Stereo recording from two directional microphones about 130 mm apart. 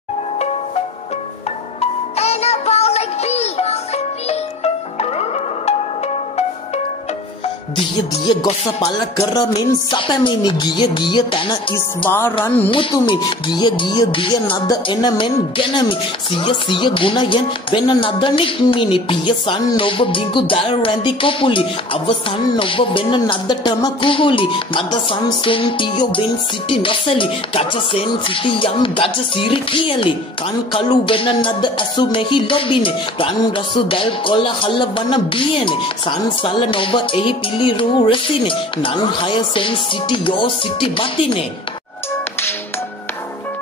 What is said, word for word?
Dia dia gossa pala keramin sapamini giya giya tana iswaran mutumin giya giya giya nada enamen ganami siya siya gunayen wenna nada nikmini piya san over bingu dal randi kopuli avasan over wenna nada tama kuhuli mada samsun piyo win city nosali kacha sen city yam gacha siri kiyali kan kalu wenna nada asu mehi lobine ran rasu dal kola halawana biyane san sala nova ehi Ru resine nan higher sense city your city batine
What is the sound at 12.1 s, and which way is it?
Music, 20° left (ahead or behind).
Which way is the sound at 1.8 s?
55° left (ahead or behind).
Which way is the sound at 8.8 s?
35° left (ahead or behind).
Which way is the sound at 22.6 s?
40° left (ahead or behind).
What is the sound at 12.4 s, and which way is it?
Speech, 15° left (ahead or behind).